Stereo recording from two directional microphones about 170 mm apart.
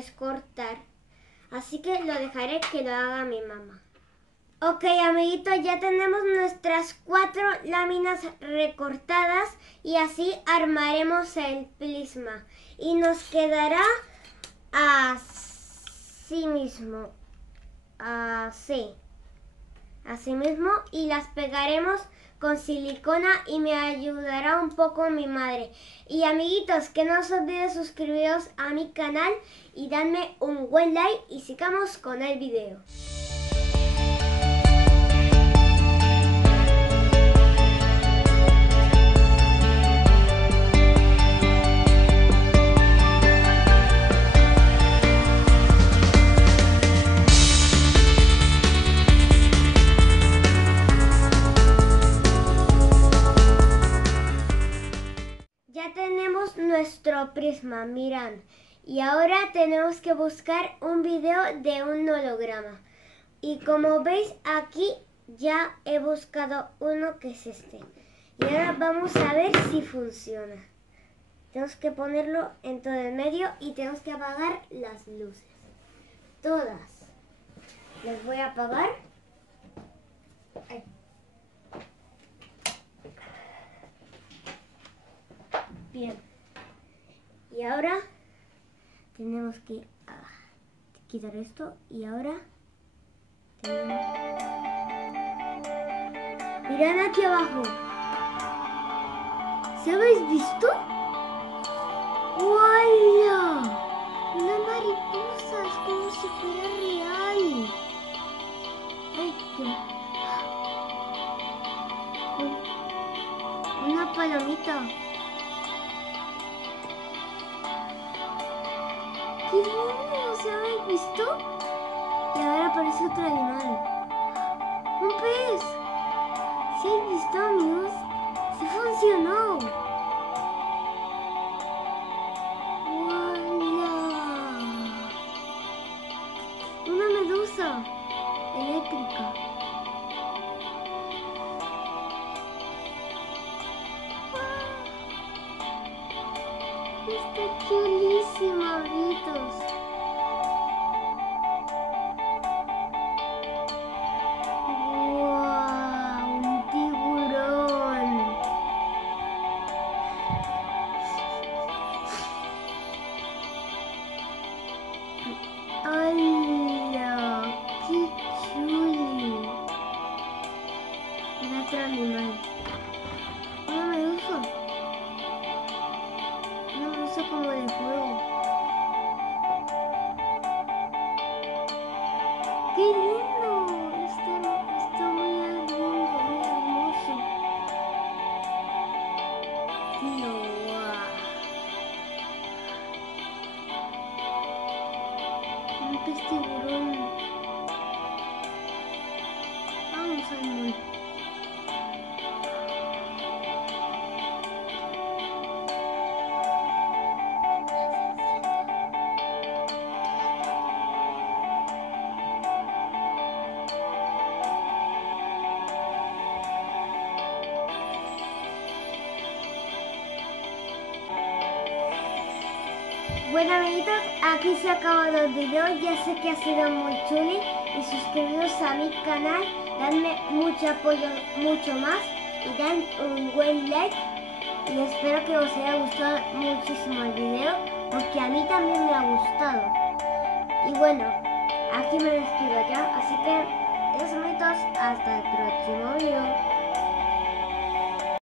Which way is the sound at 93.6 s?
Centre (ahead or behind).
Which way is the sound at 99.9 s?
5° left (ahead or behind).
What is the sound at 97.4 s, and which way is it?
Music, 10° left (ahead or behind).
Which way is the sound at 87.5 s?
10° left (ahead or behind).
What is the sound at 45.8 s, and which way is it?
Music, centre (ahead or behind).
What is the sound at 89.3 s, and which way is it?
Speech, 10° right (ahead or behind).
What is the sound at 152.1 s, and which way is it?
Music, 35° left (ahead or behind).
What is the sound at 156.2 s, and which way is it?
Music, 35° left (ahead or behind).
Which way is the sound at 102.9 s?
30° left (ahead or behind).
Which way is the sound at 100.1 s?
25° left (ahead or behind).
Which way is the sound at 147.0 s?
35° left (ahead or behind).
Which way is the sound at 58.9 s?
5° right (ahead or behind).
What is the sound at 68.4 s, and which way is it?
A woman's voice, 5° right (ahead or behind).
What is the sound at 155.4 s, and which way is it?
Music, 5° right (ahead or behind).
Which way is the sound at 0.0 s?
5° left (ahead or behind).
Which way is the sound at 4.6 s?
Centre (ahead or behind).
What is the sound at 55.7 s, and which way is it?
Child singing, 5° right (ahead or behind).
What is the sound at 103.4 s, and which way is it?
Music, 30° left (ahead or behind).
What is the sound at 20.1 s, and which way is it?
A child's voice, 5° right (ahead or behind).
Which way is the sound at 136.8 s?
35° left (ahead or behind).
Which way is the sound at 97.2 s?
5° right (ahead or behind).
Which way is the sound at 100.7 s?
30° left (ahead or behind).